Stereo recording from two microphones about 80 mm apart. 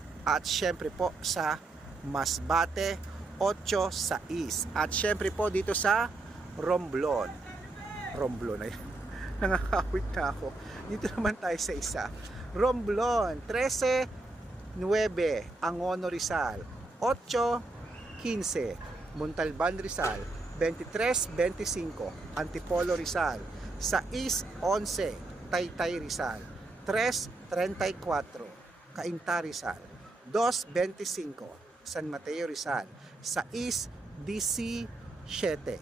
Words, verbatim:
At syempre po sa Masbate, eight sais. At syempre po dito sa Romblon. Romblon ay nangakawit na ako. Dito naman tayo sa isa. Romblon, thirteen nine. Angono Rizal, eight fifteen. Montalban Rizal, twenty-three twenty-five. Antipolo Rizal, six eleven. Taytay Rizal, three thirty-four. Cainta Rizal, two twenty-five. San Mateo Rizal, six diecisiete.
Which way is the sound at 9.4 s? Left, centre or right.
Centre.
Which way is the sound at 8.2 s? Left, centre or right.
Right.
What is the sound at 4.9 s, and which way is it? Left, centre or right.
Speech, centre.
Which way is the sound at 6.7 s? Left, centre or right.
Centre.